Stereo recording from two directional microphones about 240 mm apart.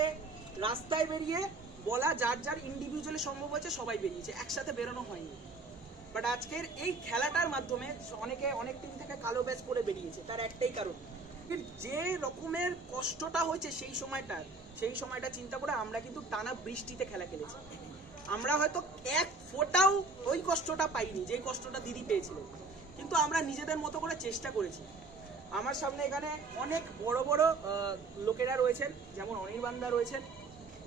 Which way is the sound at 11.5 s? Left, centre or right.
Centre.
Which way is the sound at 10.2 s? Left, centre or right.
Right.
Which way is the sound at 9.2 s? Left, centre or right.
Centre.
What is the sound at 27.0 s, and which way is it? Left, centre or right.
A man's voice, centre.